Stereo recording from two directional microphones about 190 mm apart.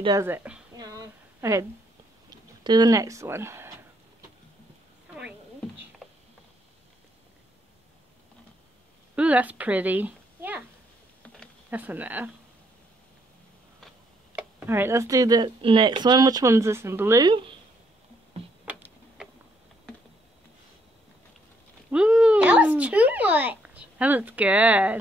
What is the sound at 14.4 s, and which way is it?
Speech, 10° right (ahead or behind).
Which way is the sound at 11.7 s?
10° right (ahead or behind).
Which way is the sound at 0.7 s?
20° right (ahead or behind).